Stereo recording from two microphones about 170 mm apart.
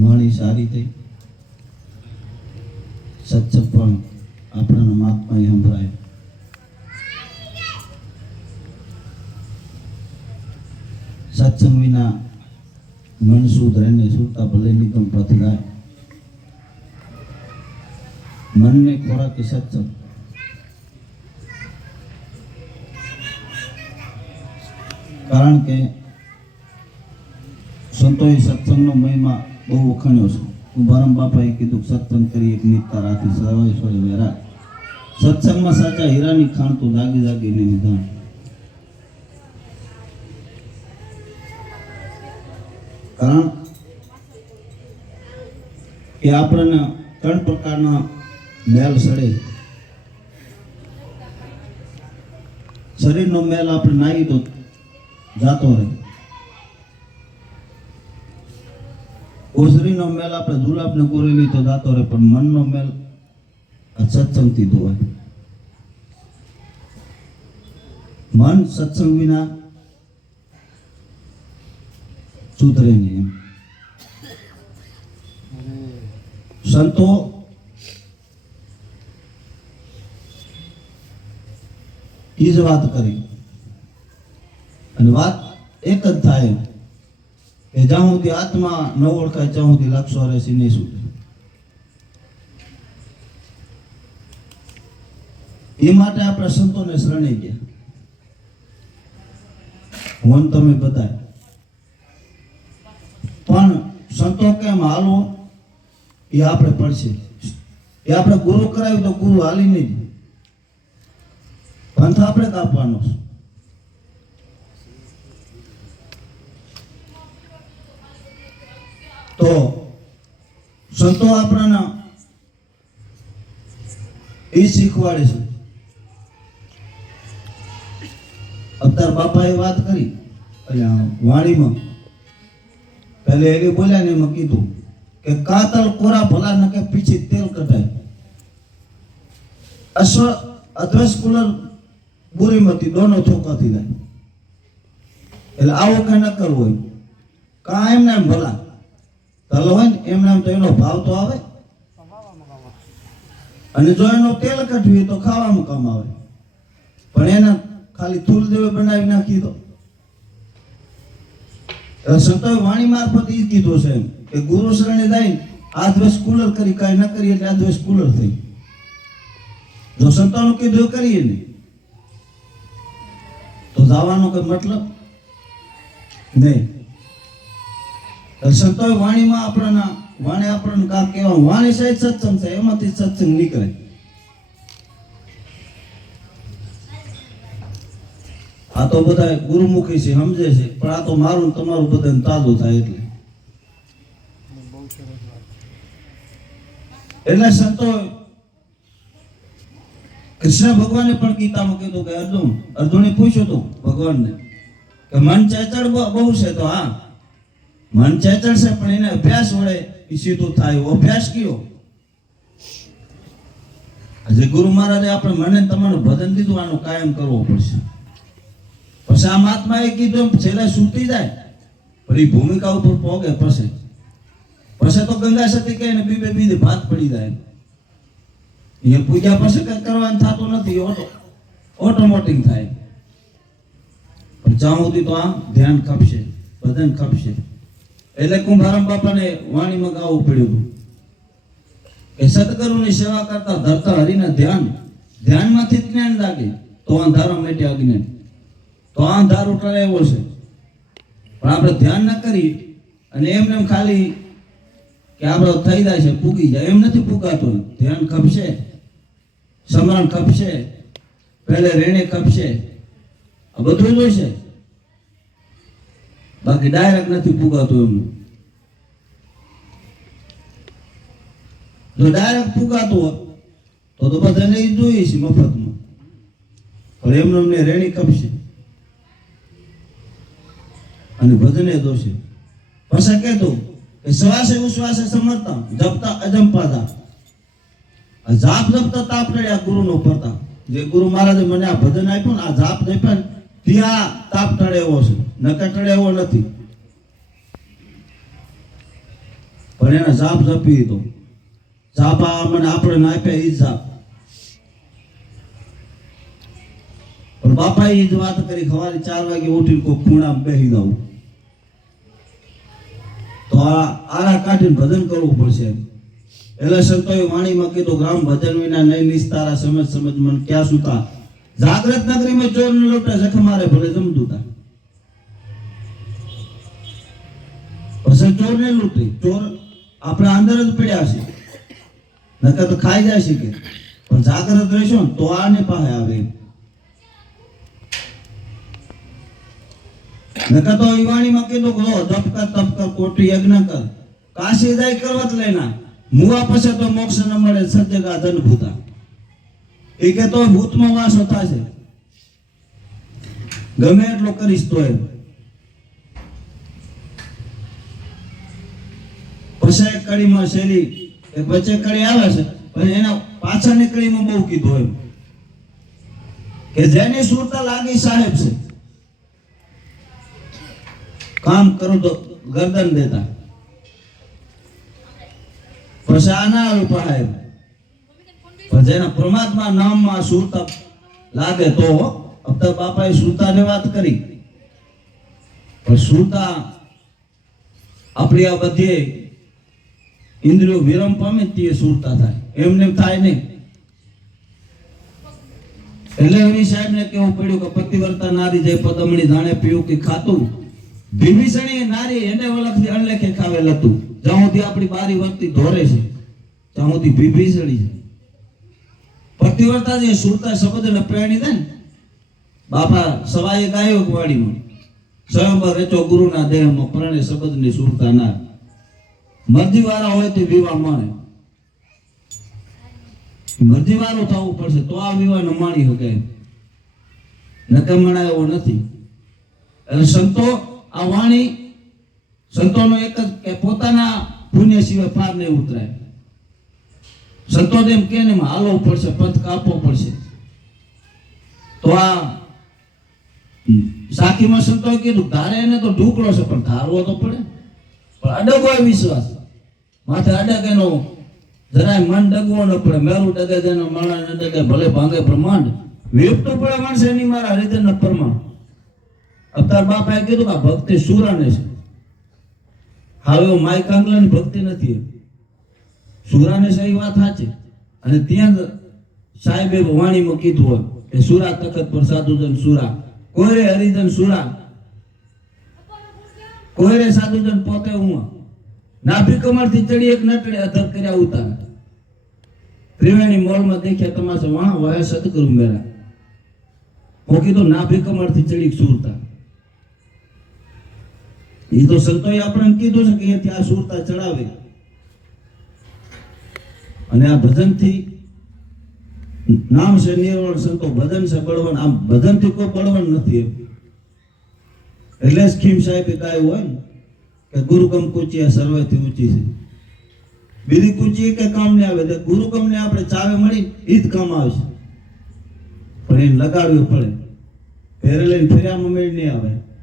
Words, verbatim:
વાણી સારી થઈ, સત્સંગ પણ આપણને મહાત્મા સંભળાય. સત્સંગ વિના મન શુદ્ધ રહીને સુરતા ભલે નિગમ પથરાય. મનને ખોરાકે સત્સંગ. કારણ કે સંતોએ સત્સંગનો મહિમા બહુ વખાણ્યો છે. ઉભારામ બાપાએ કીધું સત્સંગ કરી એક નિત્તા રાખી સવાય સોય વેરા. સત્સંગમાં સાચા હીરાની ખાણ તો જાગી જાગીને નિધાન. કારણ કે આપણને ત્રણ પ્રકારના મેલ સડે. શરીરનો મેલ આપણે નાહી તો જાતો રહે. ઓસરીનો મેલ આપણે જુલાબને કોરેલી તો જાતો રહે, પણ મનનો મેલ સત્સંગથી ધોવાય. મન સત્સંગ વિના સુધરે નહીં. સંતો એ જ વાત કરી અને વાત એક જ થાય કે જ્યાં સુધી આત્મા ન ઓળખાય ત્યાં સુધી લક્ષો રહેશે નહીં સુધે. એ માટે આપણે સંતોને શરણે ગયા. વન તમે બતાય પણ સંતો કેમ હાલવો એ આપણે પડશે. એ આપણે ગુરુ કરાવ્યું તો ગુરુ હાલી નહીં, પંથ આપણે કાપવાનો. તો સંતો આપણાના એ શીખવાડે છે. અવતાર બાપાએ વાત કરી વાણીમાં, પહેલે એની બોલ્યા ને એમાં કીધું કે કાતલ કોરા ભલા ન કે પીછે તેલ કટાય. અશ્વ અદ્રસ કુલર બુરીમતી દોનો ચોકાથી જાય. એટલે આવો કઈ ન કરવો હોય. કા એમને એમ ભલા તલ હોય ને એમને એમ તો એનો ભાવ તો આવે, અને જો એનો તેલ કટવી તો ખાવામાં કામ આવે. પણ એને ખાલી થૂલ દેવે બનાવી નાખી દો. સંતોએ વાણી મારફત એ કીધું છે કે ગુરુ શરણે જાય આ દ્વેષ કુલર કરી કાંઈ ન કરીએ એટલે આ દ્વેષ કુલર થઈ. જો સંતોનું કીધું કરીએ નહીં તો જવાનો કોઈ મતલબ નહીં. સંતોએ વાણીમાં આપણને વાણી આપણને કામ કહેવા વાણી સહિત સત્સંગ છે, એમાંથી સત્સંગ નીકળે. આ તો બધા ગુરુમુખી છે, સમજે છે, પણ આ તો મારું તમારું બધાને તાજું થાય. એટલે એટલે સંતો કૃષ્ણ ભગવાને પણ ગીતામાં કીધું કે અર્જુન અર્જુને પૂછ્યું હતું ભગવાનને કે મન ચેચળ બહુ છે. તો હા મન ચેચળ છે, પણ એને અભ્યાસ વડે એ સીધું થાય. અભ્યાસ કયો? આજે ગુરુ મહારાજે આપણે મને તમારું ભજન દીધું, આનું કાયમ કરવો પડશે. પછી આ મહાત્માએ કીધું છેલ્લે સૂતી જાય, પણ એ ભૂમિકા ઉપર પોગે પછી પછી તો ગંગા સતી કહે ને બીબે બીજે ભાત પડી જાય. એ પૂજા પછી કઈ કરવાનું થતું નથી, ઓટો ઓટોમેટિક થાય. પણ જ્યાં સુધી તો આ ધ્યાન ખપશે, ભજન ખપશે. એટલે કુંભારામ બાપાને વાણીમાં ગાવું પડ્યું કે સદગુરુની સેવા કરતા ધરતા હરિના ધ્યાન, ધ્યાનમાંથી જ્ઞાન લાગે તો અંધારો મેટે અજ્ઞાન. તો આ અંધારો ટળે એવો છે. પણ આપણે ધ્યાન ન કરી અને એમને એમ ખાલી કે આપણે થઈ જાય છે, પૂગી જાય, એમ નથી પૂગાતું. ધ્યાન ખપશે, સમરણ ખપશે, પહેલે રેણે ખપશે, આ બધું જોઈશે. બાકી ડાયરેક્ટ નથી ફૂગાતો એમનું. જો ડાયરેક્ટ ફૂગાતો હોત તો તો બધાને એ જોઈએ છે મફતમાં, પણ એમને અમને રેણી કપશે અને ભજને દોષે. ભાષા કહેતો કે શ્વાસે ઉશ્વાસે સમરતા જપતા અજંપાતા, જાપ જપતા તાપ ટળ્યા ગુરુનો પરતા. જે ગુરુ મહારાજે મને આ ભજન આપ્યું ને, આ જાપ આપ્યા ને, ત્યાં તાપ ટળે એવો છે, નકર ટળે એવો નથી. પણ એને જાપ જપી તો જાપ મને આપણે ના આપ્યા એ જાપ. પણ બાપા એ જ વાત કરી, સવારે ચાર વાગે ઉઠીને કોઈ ખૂણામાં બેસી દઉં તો આ આરા કાઢીને ભજન કરવું પડશે. એટલે સંતોએ વાણીમાં કીધું, ગ્રામ ભજન વિના નહીં નિસ્તારા, સમજ સમજ મન ક્યાં સુતા, જાગ્રત નગરીમાં ચોર ન લોટે જખ મારે ભલે જમદુતા. પછી ચોર ને લૂંટે, ચોર આપણે અંદર જ પડ્યા છે, નકર તો ખાઈ જાય છે કે, પણ જાગ્રત રહેશો ને તો આને પાસે આવે. નકર તો વાણીમાં કીધું, જપ કર તપ કર કોટી યજ્ઞ કર, કાશી જાય કરવત લેના, મુવા પછી તો મોક્ષ ન મળે સજ્જગા ધન ભૂતા. એ કે તો ભૂતમાં વાસો થશે, ગમે એટલો કરીશ તો એમ. પછી એક કડીમાં શેરી એક વચ્ચે કડી આવે છે, પણ એના પાછળની કડીમાં બહુ કીધું એમ કે જેની સુરતા લાગી સાહેબ છે, કામ કરું તો ગરદન દેતા. પછી આના ઉપાય જેના પરમાત્મા નામમાં સુરતા લાગે તો, अब तक बापा સુરતાની વાત કરી, પણ સુરતા આપણી આ બધી ઇન્દ્રિયો વિરમ પામે તે સુરતા થાય, એમને થાય નહીં. એટલે એની સાહેબ ને કેવું પડ્યું કે પતિવ્રતા નારી જય પદમણી જાણે પીયું કે ખાતું, વિભીષણી નારી એને ઓળખથી અણલેખે ખાવેલ હતું. જ્યાં સુધી આપણી બારી વખતી ધોરે છે ત્યાં સુધી વિભીષણી છે. પતિવ્રતા જે સુરતા શબ્દ ને પ્રેરણી થાય ને, બાપા સવાએ ગાયો વાડીમાં સ્વયંવર રચો ગુરુના દેહમાં પરણે શબ્દની સુરતા ના, મરજી વાળા હોય તે વિવાહ માણે, મરજી વાળું થવું પડશે તો આ વિવાહ ન માણી શકે, નકર મણાય એવો નથી. એટલે સંતો આ વાણી સંતોનો એક જ કે પોતાના પુણ્ય સિવાય પાર નહીં ઉતરાય. સંતો એમ કે ને હાલવું પડશે, પથ કાપવો પડશે. તો આ સાખીમાં સંતોએ કીધું ધારે એને તો ઢુકડો છે પણ ધારવો તો પડે. પણ અડગો વિશ્વાસ માથે અડગ એનો જરાય મન ડગવો ન પડે. મેરું ડગે જેનો માણા ન ડગે ભલે ભાંગે પ્રમાણ, વેપતું પડે માણસે એની મારા હૃદય ન પ્રમાણ. અવતાર બાપાએ કીધું કે ભક્તિ સુરાને છે. હવે માય કાંગલાની ભક્તિ નથી, સુરાને છે એ વાત સાચી. અને ત્યાં સાહેબે વાણીમાં કીધું હોય કે સુરા તખત પર સાધુજન સુરા, કોઈરે હરિજન સુરા, કોઈરે સાધુજન પોતે હું. નાભી કમર થી ચડી એક નટડે અધર કર્યા ઉતાર, ત્રિવેણી મોલમાં દેખ્યા તમાશે વાહ વાહ સતગુરુ મેરા. હું કીધું નાભી કમર થી ચડી સુરતા. એ તો સંતોએ આપણને કીધું છે કે ત્યાં સુરતા ચડાવે. અને આ ભજન થી નામ છે નિર્વાણ, સંતો ભજન છે બળવન. આમ ભજન થી કોઈ બળવન નથી. એટલે જ ખીમ સાહેબે ગાયું હોય ને કે ગુરુગમ કુચી સર્વથી ઊંચી છે. બીજી કુચી કે કામ ને આવે, ગુરુગમ ને આપણે ચાવે મળી એ જ કામ આવશે, પણ એને લગાડવું પડે. ફેરે લઈને ફેર્યામાં મેળ નહીં આવે.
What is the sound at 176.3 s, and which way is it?
A man's voice, 40° left (ahead or behind).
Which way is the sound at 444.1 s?
35° left (ahead or behind).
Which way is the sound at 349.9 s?
35° left (ahead or behind).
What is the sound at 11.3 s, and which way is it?
Speech, 35° left (ahead or behind).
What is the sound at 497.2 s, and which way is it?
A man's voice, 40° left (ahead or behind).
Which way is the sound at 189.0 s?
35° left (ahead or behind).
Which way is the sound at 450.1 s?
35° left (ahead or behind).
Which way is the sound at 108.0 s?
35° left (ahead or behind).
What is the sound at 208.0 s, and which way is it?
A man's voice, 35° left (ahead or behind).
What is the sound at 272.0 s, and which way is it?
A man's voice, 35° left (ahead or behind).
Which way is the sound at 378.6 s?
35° left (ahead or behind).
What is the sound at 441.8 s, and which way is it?
A man's voice, 35° left (ahead or behind).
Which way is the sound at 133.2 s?
35° left (ahead or behind).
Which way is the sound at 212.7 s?
55° left (ahead or behind).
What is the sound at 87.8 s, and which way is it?
A man's voice, 30° left (ahead or behind).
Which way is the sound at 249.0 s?
35° left (ahead or behind).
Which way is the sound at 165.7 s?
35° left (ahead or behind).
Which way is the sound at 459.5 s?
40° left (ahead or behind).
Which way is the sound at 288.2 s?
35° left (ahead or behind).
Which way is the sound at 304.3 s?
55° left (ahead or behind).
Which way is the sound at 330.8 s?
35° left (ahead or behind).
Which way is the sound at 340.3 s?
55° left (ahead or behind).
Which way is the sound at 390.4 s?
35° left (ahead or behind).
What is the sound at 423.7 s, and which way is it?
A man's voice, 35° left (ahead or behind).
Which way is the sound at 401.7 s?
35° left (ahead or behind).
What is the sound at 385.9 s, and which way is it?
A man's voice, 35° left (ahead or behind).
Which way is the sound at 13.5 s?
35° left (ahead or behind).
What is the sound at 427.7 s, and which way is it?
Speech, 40° left (ahead or behind).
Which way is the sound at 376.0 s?
35° left (ahead or behind).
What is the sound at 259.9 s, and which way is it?
A man's voice, 35° left (ahead or behind).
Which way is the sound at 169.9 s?
35° left (ahead or behind).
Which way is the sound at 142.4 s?
35° left (ahead or behind).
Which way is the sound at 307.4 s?
35° left (ahead or behind).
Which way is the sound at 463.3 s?
40° left (ahead or behind).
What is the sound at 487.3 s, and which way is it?
A man's voice, 40° left (ahead or behind).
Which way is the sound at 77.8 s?
50° left (ahead or behind).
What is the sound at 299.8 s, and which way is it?
A man's voice, 35° left (ahead or behind).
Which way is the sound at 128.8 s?
35° left (ahead or behind).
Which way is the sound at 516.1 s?
35° left (ahead or behind).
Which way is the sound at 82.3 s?
35° left (ahead or behind).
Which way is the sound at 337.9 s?
60° left (ahead or behind).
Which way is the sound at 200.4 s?
35° left (ahead or behind).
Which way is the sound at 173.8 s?
40° left (ahead or behind).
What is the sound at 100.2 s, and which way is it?
A man's voice, 35° left (ahead or behind).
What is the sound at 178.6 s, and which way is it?
A man's voice, 35° left (ahead or behind).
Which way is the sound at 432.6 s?
35° left (ahead or behind).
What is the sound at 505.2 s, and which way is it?
A man's voice, 40° left (ahead or behind).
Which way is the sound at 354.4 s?
35° left (ahead or behind).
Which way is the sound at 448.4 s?
35° left (ahead or behind).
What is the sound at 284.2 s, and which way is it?
A man's voice, 35° left (ahead or behind).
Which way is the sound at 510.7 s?
40° left (ahead or behind).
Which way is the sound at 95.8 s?
30° left (ahead or behind).